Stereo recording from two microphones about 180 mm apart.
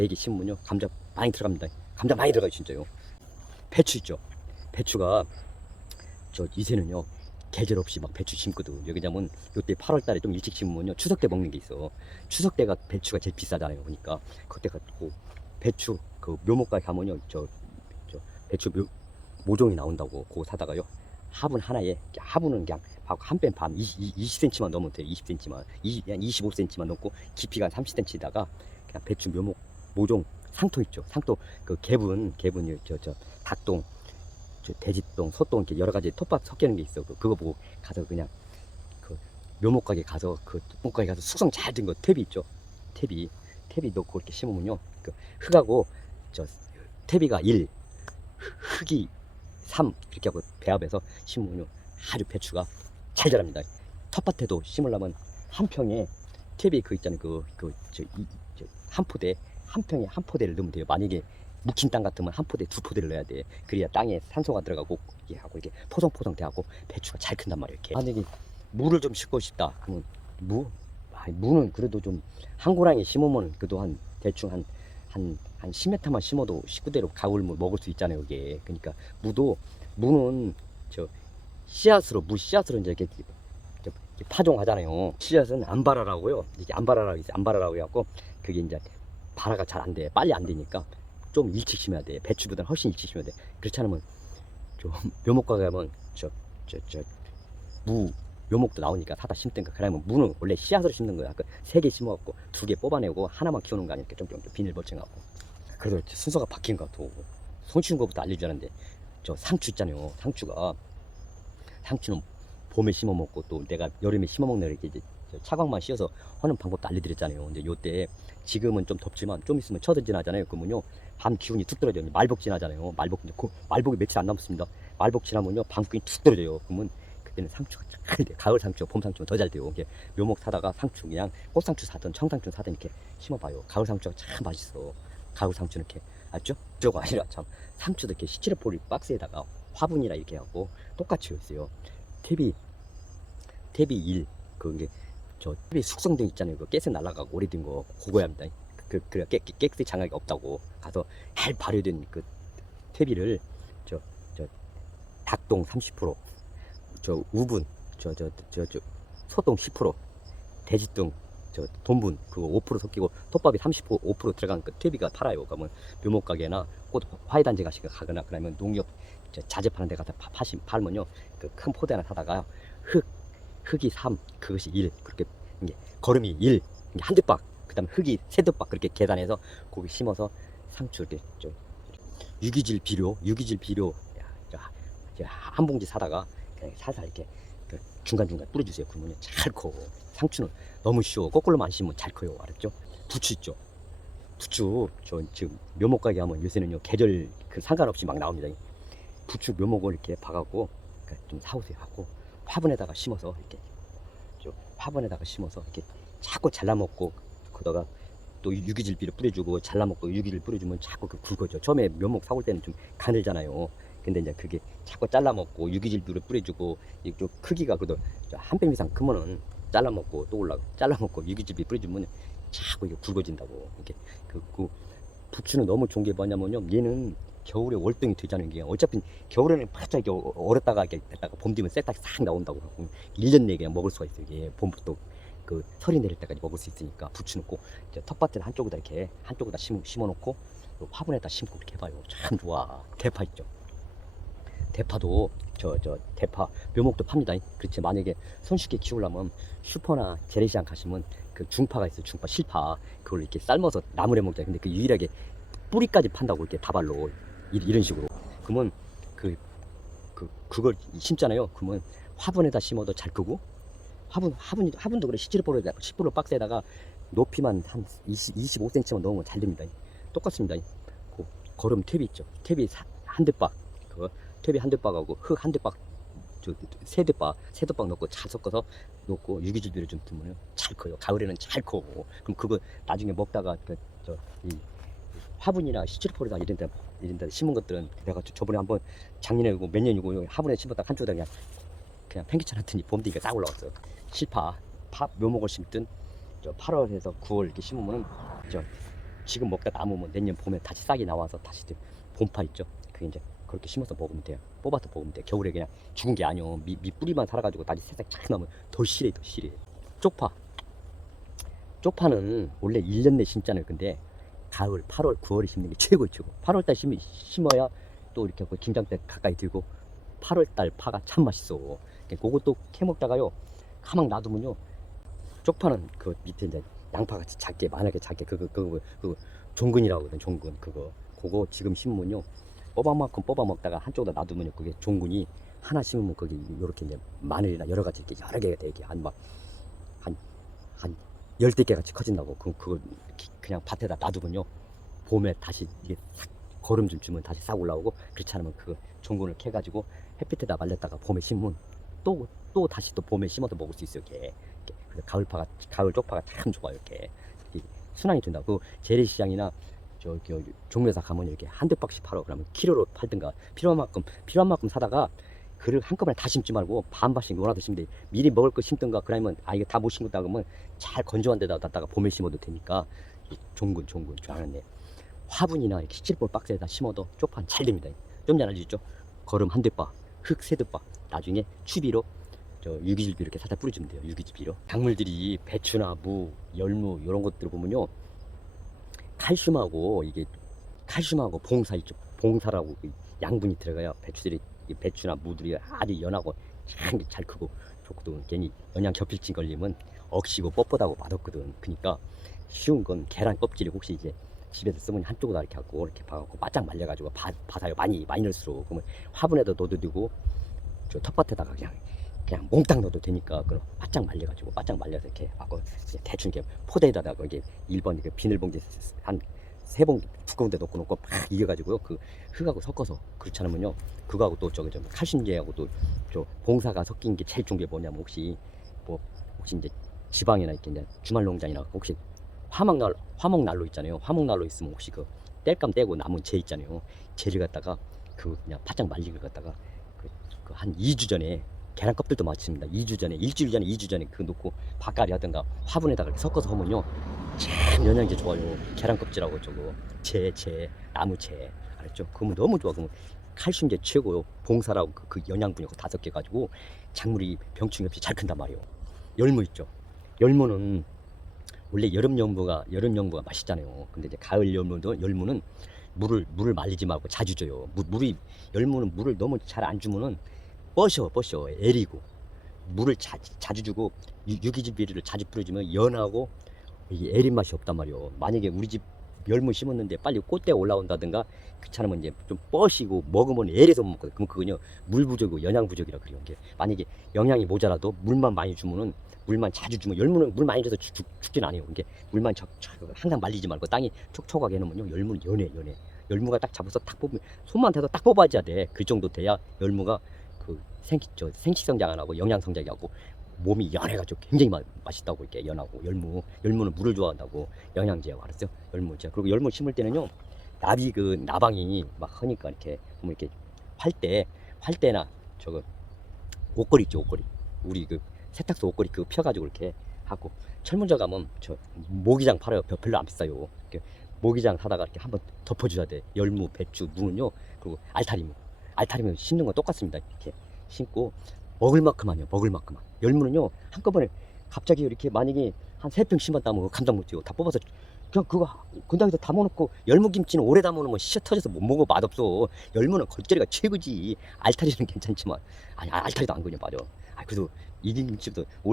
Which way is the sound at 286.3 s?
Centre (ahead or behind).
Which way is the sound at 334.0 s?
5° right (ahead or behind).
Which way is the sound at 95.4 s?
10° right (ahead or behind).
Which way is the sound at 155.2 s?
10° right (ahead or behind).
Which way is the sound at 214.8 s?
Centre (ahead or behind).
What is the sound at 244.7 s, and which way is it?
Speech, 5° right (ahead or behind).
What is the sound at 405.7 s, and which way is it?
Speech, 10° right (ahead or behind).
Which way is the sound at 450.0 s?
5° right (ahead or behind).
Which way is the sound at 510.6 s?
10° right (ahead or behind).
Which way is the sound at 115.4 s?
Centre (ahead or behind).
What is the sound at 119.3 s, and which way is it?
Speech, 5° right (ahead or behind).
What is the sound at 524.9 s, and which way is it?
Speech, 5° right (ahead or behind).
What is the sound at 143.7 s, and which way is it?
Speech, 5° right (ahead or behind).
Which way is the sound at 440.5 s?
5° right (ahead or behind).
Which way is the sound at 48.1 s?
Centre (ahead or behind).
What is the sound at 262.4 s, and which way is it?
Speech, 5° right (ahead or behind).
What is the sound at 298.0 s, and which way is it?
Speech, 20° left (ahead or behind).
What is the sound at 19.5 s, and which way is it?
Speech, 10° right (ahead or behind).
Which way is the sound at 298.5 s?
Centre (ahead or behind).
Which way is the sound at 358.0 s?
10° right (ahead or behind).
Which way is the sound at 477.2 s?
10° right (ahead or behind).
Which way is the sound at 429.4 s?
10° right (ahead or behind).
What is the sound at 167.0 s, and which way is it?
Speech, 5° right (ahead or behind).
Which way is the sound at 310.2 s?
Centre (ahead or behind).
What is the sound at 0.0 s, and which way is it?
Speech, 10° right (ahead or behind).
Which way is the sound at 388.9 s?
10° right (ahead or behind).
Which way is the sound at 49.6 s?
5° right (ahead or behind).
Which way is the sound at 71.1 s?
5° right (ahead or behind).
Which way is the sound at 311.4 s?
5° right (ahead or behind).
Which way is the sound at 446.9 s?
20° left (ahead or behind).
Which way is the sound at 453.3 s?
5° right (ahead or behind).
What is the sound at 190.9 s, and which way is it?
Speech, 5° right (ahead or behind).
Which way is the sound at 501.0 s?
5° right (ahead or behind).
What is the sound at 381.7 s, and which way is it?
Speech, 5° right (ahead or behind).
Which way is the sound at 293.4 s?
20° left (ahead or behind).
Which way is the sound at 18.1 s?
10° right (ahead or behind).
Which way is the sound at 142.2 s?
10° right (ahead or behind).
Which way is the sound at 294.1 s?
Centre (ahead or behind).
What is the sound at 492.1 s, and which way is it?
Speech, centre (ahead or behind).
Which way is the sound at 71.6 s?
5° right (ahead or behind).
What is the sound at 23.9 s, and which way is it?
Speech, 5° right (ahead or behind).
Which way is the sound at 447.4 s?
5° right (ahead or behind).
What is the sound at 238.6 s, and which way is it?
Speech, centre (ahead or behind).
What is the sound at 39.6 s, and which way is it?
Speech, 5° right (ahead or behind).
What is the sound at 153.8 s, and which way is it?
Vehicle, 10° right (ahead or behind).